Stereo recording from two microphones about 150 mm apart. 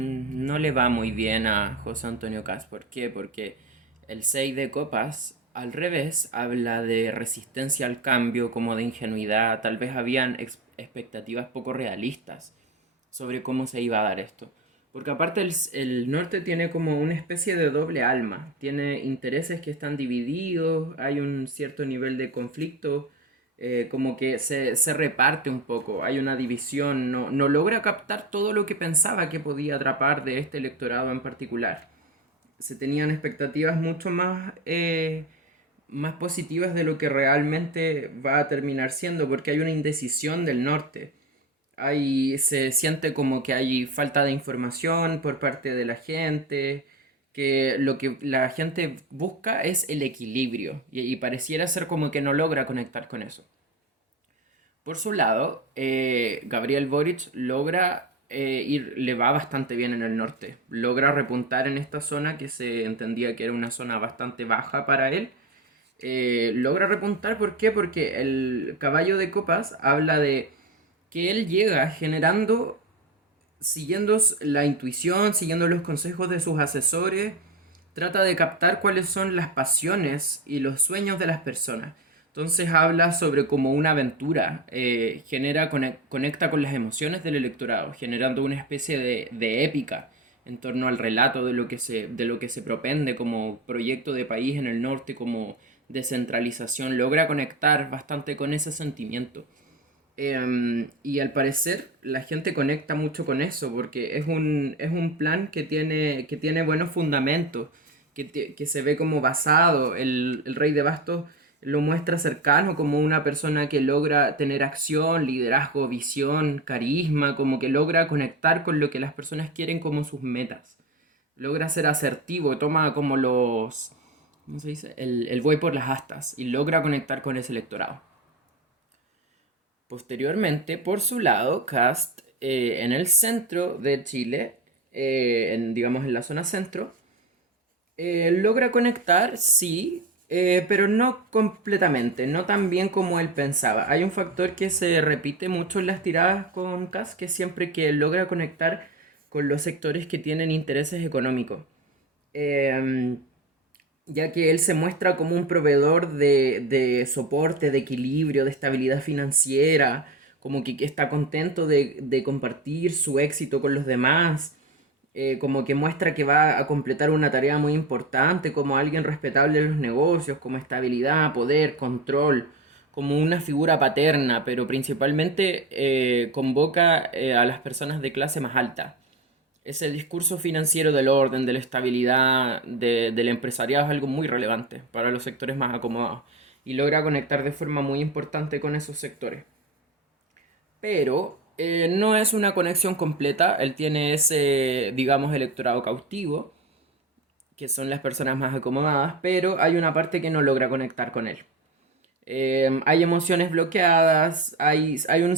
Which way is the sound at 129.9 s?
45° right (ahead or behind).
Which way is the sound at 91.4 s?
60° right (ahead or behind).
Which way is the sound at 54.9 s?
60° right (ahead or behind).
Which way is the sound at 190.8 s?
55° right (ahead or behind).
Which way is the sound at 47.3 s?
70° right (ahead or behind).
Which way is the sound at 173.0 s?
45° right (ahead or behind).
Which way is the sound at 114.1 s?
70° right (ahead or behind).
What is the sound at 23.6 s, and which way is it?
Speech, 90° right.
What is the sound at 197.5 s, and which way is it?
Speech, 45° right (ahead or behind).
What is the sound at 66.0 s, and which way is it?
Speech, 65° right (ahead or behind).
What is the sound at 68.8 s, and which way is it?
Speech, 75° right (ahead or behind).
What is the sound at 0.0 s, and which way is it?
Speech, 55° right (ahead or behind).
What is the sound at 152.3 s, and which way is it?
Speech, 70° right (ahead or behind).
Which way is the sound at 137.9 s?
60° right (ahead or behind).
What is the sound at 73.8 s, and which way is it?
Speech, 80° right.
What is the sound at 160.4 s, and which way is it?
Speech, 60° right (ahead or behind).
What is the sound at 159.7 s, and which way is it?
Speech, 70° right (ahead or behind).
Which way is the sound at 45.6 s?
90° right.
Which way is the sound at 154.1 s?
70° right (ahead or behind).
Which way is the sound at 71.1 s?
60° right (ahead or behind).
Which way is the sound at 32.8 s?
75° right (ahead or behind).